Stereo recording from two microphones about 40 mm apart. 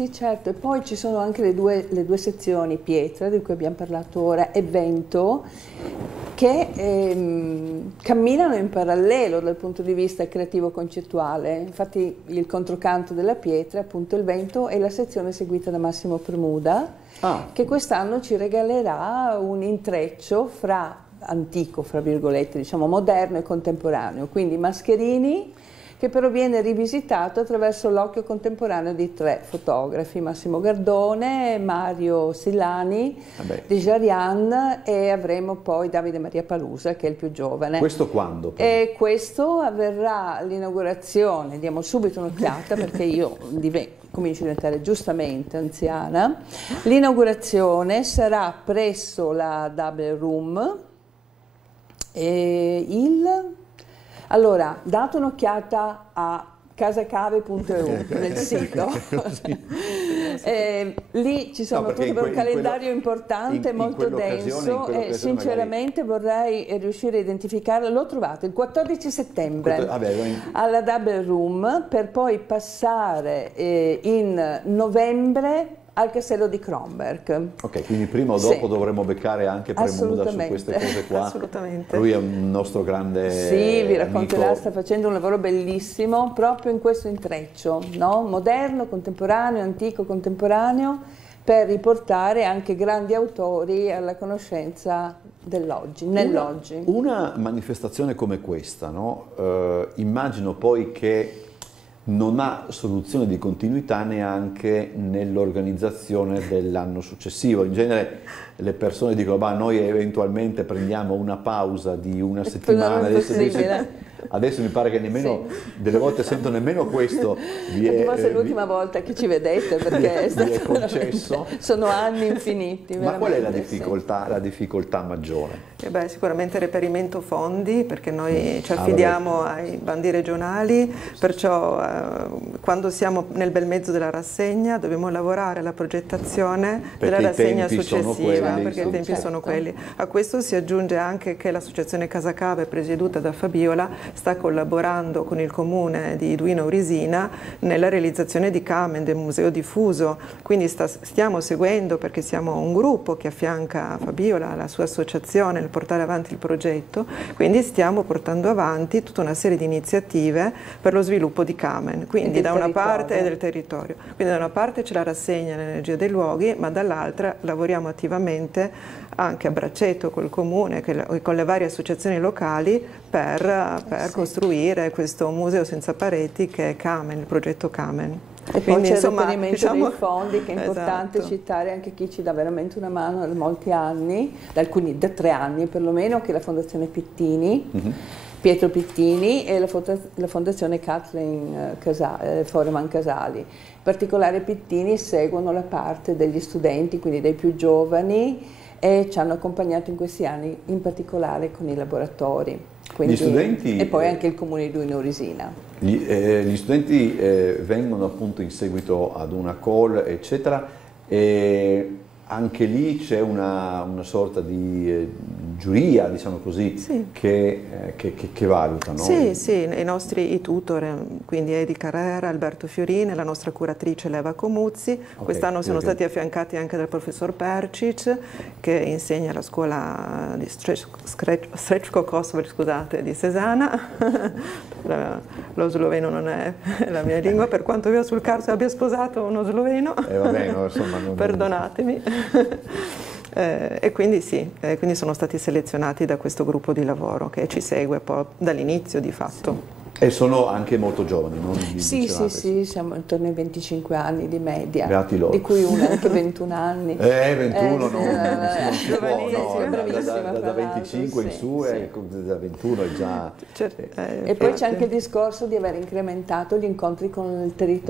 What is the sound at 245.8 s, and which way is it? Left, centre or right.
A woman's voice, centre.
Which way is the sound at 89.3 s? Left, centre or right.
Centre.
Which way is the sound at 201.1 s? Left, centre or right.
Centre.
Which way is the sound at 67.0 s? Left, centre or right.
Centre.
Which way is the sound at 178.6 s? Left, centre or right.
Centre.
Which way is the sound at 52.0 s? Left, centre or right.
Centre.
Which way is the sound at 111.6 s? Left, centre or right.
Centre.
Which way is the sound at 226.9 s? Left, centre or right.
Centre.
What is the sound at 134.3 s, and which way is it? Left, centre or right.
Speech, centre.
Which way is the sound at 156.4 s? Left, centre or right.
Centre.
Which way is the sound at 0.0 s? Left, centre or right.
Centre.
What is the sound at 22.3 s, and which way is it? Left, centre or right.
Speech, centre.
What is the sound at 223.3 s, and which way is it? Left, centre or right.
Speech, centre.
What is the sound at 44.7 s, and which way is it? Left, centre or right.
A woman's voice, centre.